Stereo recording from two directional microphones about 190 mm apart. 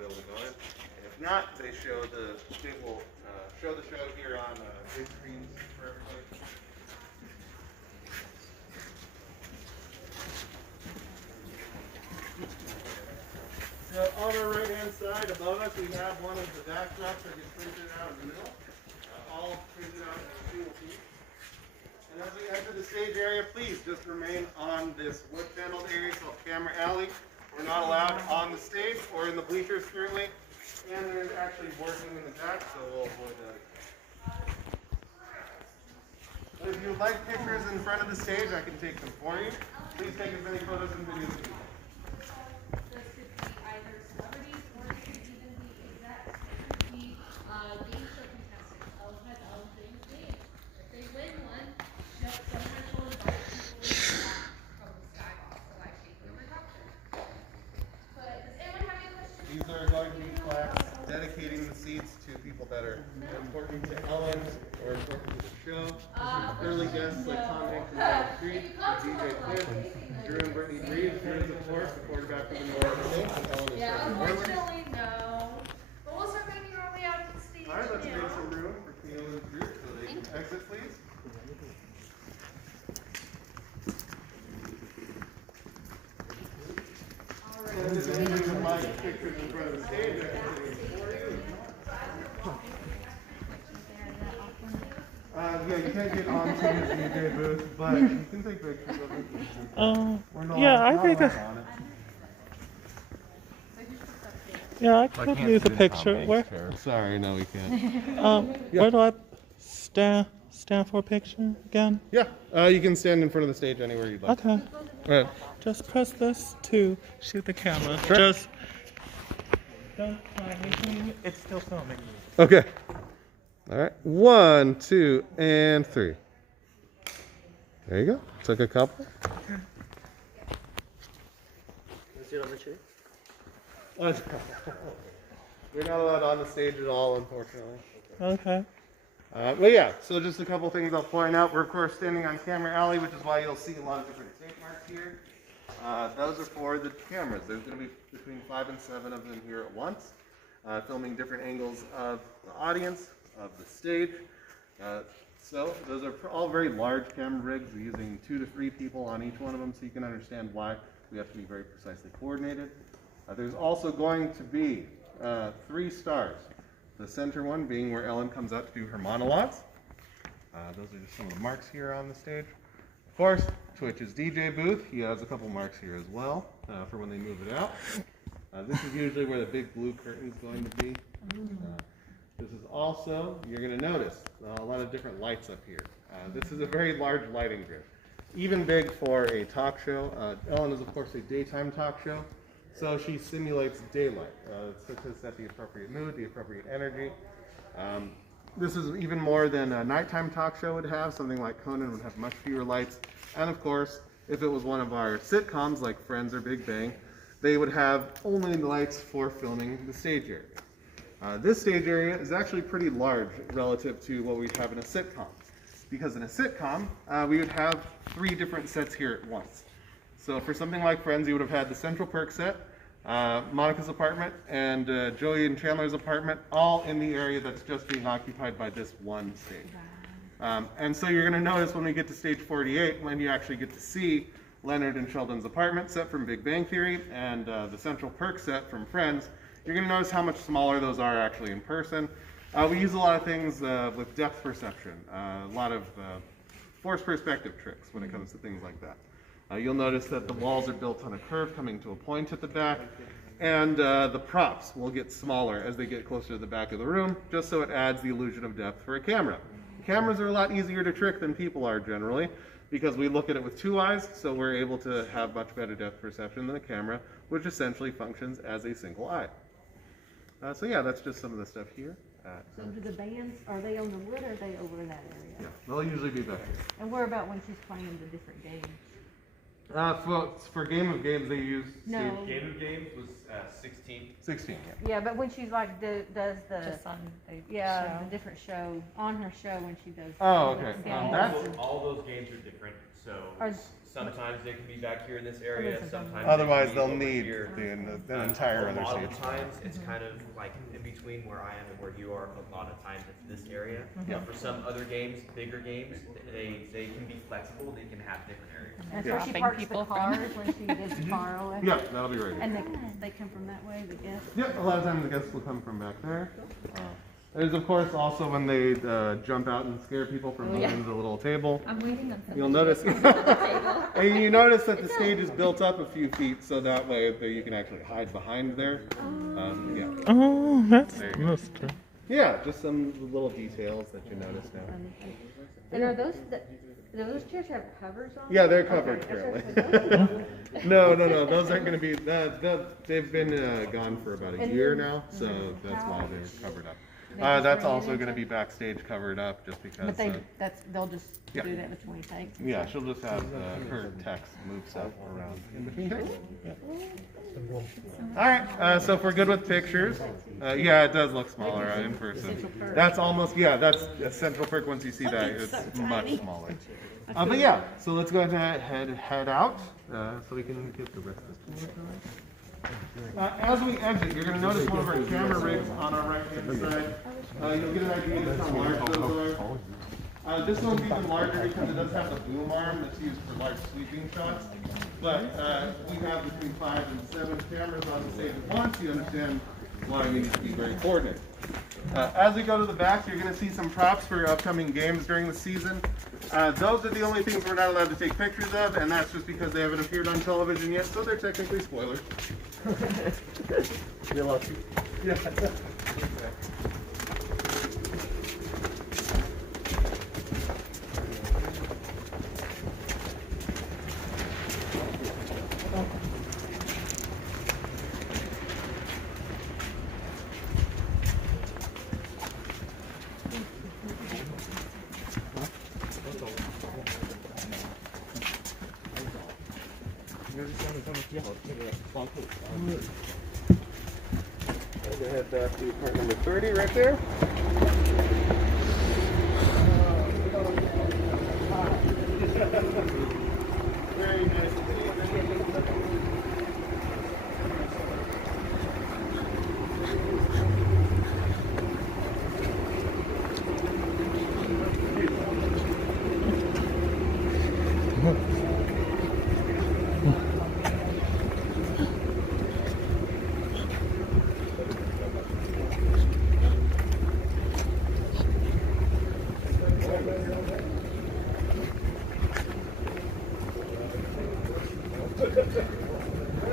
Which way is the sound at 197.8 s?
60° left (ahead or behind).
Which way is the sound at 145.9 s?
5° left (ahead or behind).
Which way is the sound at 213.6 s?
30° right (ahead or behind).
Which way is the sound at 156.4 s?
5° left (ahead or behind).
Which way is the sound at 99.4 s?
25° left (ahead or behind).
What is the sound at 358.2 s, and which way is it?
A man's voice, 10° right (ahead or behind).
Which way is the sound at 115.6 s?
35° left (ahead or behind).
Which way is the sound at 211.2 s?
15° right (ahead or behind).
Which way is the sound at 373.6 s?
10° right (ahead or behind).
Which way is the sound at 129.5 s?
25° left (ahead or behind).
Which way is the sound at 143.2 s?
5° right (ahead or behind).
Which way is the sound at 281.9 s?
20° right (ahead or behind).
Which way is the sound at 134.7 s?
35° right (ahead or behind).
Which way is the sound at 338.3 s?
45° right (ahead or behind).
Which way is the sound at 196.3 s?
10° right (ahead or behind).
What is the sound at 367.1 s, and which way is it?
Speech, 10° right (ahead or behind).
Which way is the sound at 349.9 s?
25° right (ahead or behind).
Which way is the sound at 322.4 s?
25° right (ahead or behind).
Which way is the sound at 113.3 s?
60° right (ahead or behind).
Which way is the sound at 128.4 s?
25° right (ahead or behind).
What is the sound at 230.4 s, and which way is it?
A man's voice, centre (ahead or behind).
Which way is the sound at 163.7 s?
15° left (ahead or behind).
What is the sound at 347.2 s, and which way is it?
A man's voice, centre (ahead or behind).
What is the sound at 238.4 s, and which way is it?
Speech, 5° right (ahead or behind).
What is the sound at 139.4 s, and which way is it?
Speech, 60° left (ahead or behind).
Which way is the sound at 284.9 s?
Centre (ahead or behind).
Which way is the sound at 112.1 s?
60° right (ahead or behind).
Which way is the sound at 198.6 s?
5° left (ahead or behind).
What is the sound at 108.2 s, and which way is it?
Speech, centre (ahead or behind).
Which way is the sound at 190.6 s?
55° left (ahead or behind).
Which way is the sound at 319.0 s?
15° left (ahead or behind).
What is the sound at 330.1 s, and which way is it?
Speech, centre (ahead or behind).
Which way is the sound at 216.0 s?
Centre (ahead or behind).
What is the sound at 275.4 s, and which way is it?
Speech, 25° left (ahead or behind).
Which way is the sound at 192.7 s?
40° left (ahead or behind).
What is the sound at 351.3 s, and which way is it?
A man's voice, 5° right (ahead or behind).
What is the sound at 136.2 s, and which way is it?
Speech, 50° left (ahead or behind).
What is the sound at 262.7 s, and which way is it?
A man's voice, centre (ahead or behind).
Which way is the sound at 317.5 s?
10° right (ahead or behind).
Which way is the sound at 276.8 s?
5° right (ahead or behind).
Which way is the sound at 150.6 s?
10° left (ahead or behind).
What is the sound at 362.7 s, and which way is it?
A man's voice, 10° right (ahead or behind).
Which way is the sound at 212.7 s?
20° right (ahead or behind).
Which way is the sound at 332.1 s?
35° right (ahead or behind).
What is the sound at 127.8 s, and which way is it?
Speech, 10° right (ahead or behind).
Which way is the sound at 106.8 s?
55° right (ahead or behind).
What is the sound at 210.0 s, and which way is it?
Speech, 30° right (ahead or behind).